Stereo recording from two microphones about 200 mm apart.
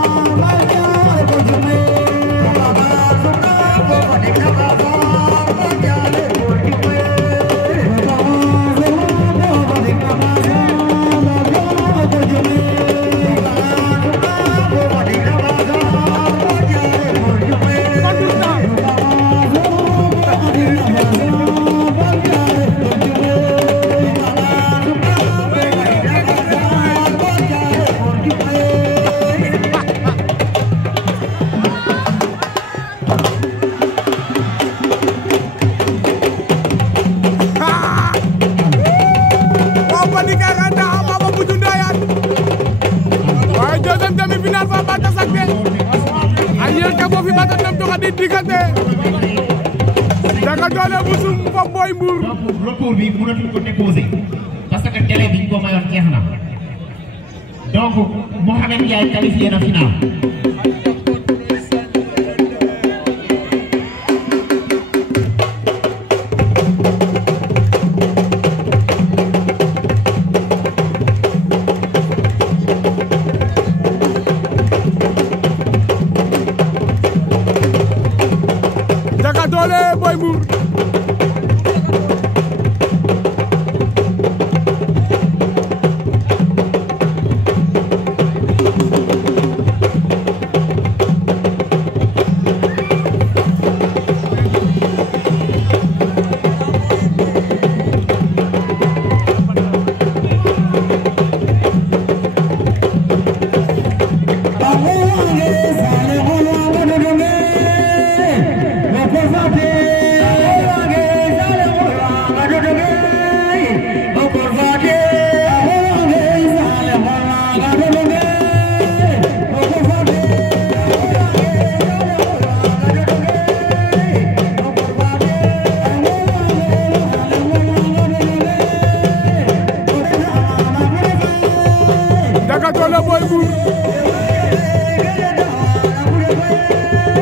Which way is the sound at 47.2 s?
5° left (ahead or behind).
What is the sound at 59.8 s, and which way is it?
Music, 45° left (ahead or behind).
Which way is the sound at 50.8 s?
10° left (ahead or behind).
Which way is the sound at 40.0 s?
15° left (ahead or behind).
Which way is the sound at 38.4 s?
50° left (ahead or behind).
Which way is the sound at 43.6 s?
5° left (ahead or behind).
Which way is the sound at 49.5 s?
55° left (ahead or behind).